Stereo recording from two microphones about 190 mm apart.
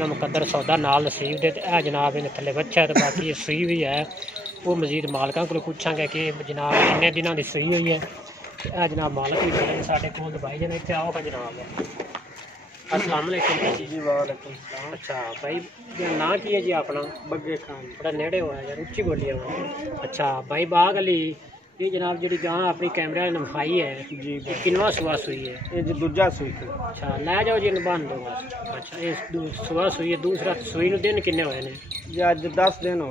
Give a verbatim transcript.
मुकद्दर सौदा नाल नसीब दे ए जनाब इन्हें थले बच्चा तो बाकी सूई भी है वो मजीद मालकां को पूछांगे कि जनाब किन्ने दिनों की सूई हुई है। ए जनाब मालक भी खड़े साडे कोल भाई जन इत्थे आओ का जनाब। अस्सलाम वालेकुम जी। वालेकुम सलाम। अच्छा भाई ना की है जी अपना? बग्गे खान। बड़ा नेड़े हुआ है यार, उच्ची बोली है। अच्छा भाई बाग अली ये जनाब जी गां अपनी कैमरे नमखाई है जी, किन्ना सुबह सुई है? ये जी दूजा सुई। अच्छा लै जाओ जी बन दो बस। अच्छा ये सुबह सुई है, दूसरा सुई दिन किन्ने होए ने? जी अज दस दिन हो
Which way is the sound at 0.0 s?
10° right (ahead or behind).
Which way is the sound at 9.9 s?
40° right (ahead or behind).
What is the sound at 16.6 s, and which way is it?
Speech, 10° right (ahead or behind).